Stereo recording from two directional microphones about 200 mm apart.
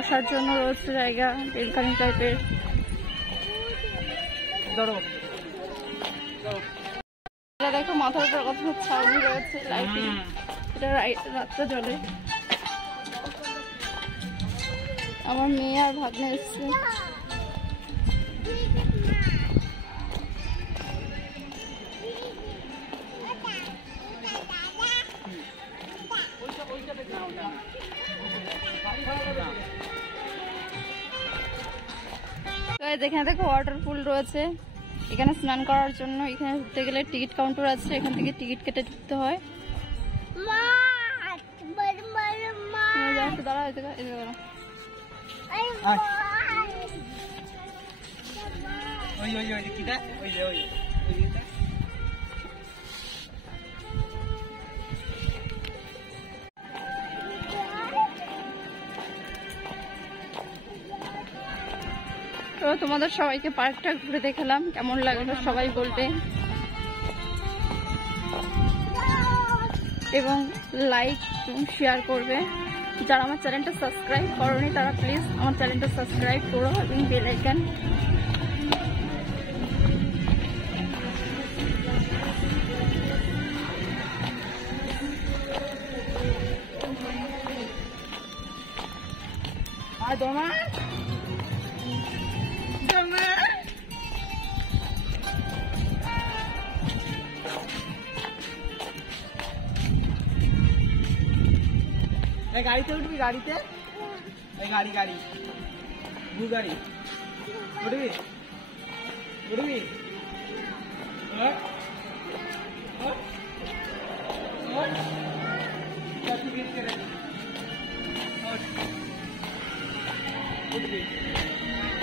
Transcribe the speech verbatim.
আসার জন্য রয়েছে জায়গা বেলকানি টাইপের। দেখো মাথার উপর কত ছাউনি রয়েছে, লাইটিং, এটা রাতটা জ্বলে। আমার মেয়ে আর ভাগ্নে এসছে। এখানে দেখো ওয়াটারপুল রয়েছে, এখানে স্নান করার জন্য। এখানে ঢুকতে গেলে টিকিট কাউন্টার আছে, এখান থেকে টিকিট কেটে ঢুকতে হয়। দাঁড়া তো তোমাদের সবাইকে পার্কটা ঘুরে দেখালাম, কেমন লাগলো সবাই বলবে। এবং লাইক এবং শেয়ার করবে। যারা আমার চ্যানেলটা সাবস্ক্রাইব করোনি তারা প্লিজ আমার চ্যানেলটা সাবস্ক্রাইব করো এবং বেল আইকন। আর তোমার গাড়িতে উঠবি, গাড়িতে গাড়ি গাড়ি দু গাড়ি উঠবি উঠবি উঠবি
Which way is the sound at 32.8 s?
5° right (ahead or behind).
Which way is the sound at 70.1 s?
15° left (ahead or behind).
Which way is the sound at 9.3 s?
5° left (ahead or behind).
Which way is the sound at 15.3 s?
25° left (ahead or behind).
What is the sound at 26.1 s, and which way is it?
Clip-clop, 20° right (ahead or behind).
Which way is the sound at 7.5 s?
Centre (ahead or behind).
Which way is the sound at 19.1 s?
50° left (ahead or behind).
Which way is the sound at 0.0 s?
10° left (ahead or behind).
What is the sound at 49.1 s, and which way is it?
Speech, centre (ahead or behind).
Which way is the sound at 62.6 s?
10° left (ahead or behind).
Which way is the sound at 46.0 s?
10° right (ahead or behind).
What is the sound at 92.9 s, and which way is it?
Music, 50° left (ahead or behind).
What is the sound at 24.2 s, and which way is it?
Children playing, 50° left (ahead or behind).